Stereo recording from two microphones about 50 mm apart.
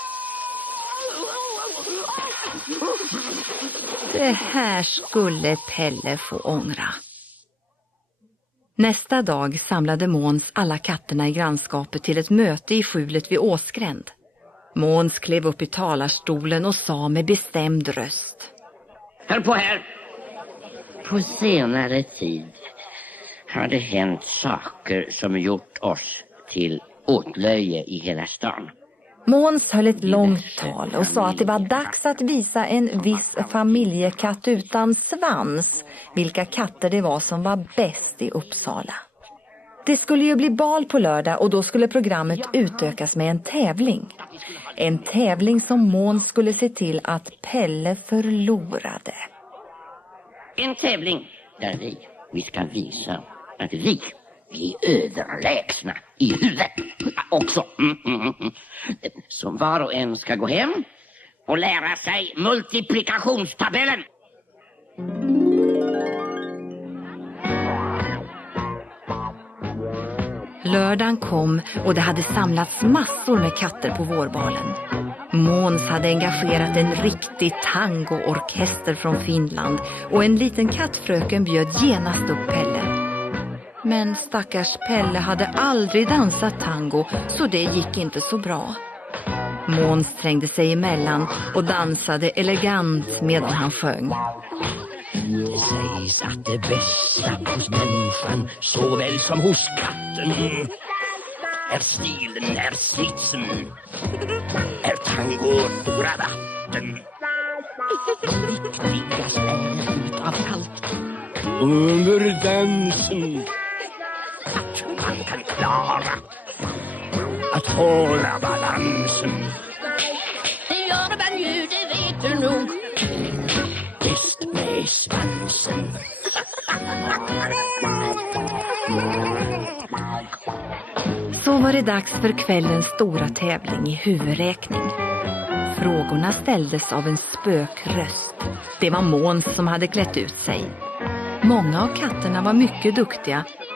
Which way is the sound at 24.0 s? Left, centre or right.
Right.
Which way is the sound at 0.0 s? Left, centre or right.
Right.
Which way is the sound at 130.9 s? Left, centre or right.
Right.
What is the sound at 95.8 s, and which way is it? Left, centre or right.
Speech, right.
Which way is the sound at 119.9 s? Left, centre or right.
Right.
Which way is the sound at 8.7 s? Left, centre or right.
Right.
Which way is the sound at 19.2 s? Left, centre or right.
Right.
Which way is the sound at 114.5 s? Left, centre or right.
Right.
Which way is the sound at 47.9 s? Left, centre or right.
Right.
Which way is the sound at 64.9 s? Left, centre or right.
Right.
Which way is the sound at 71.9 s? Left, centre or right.
Right.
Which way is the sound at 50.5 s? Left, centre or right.
Right.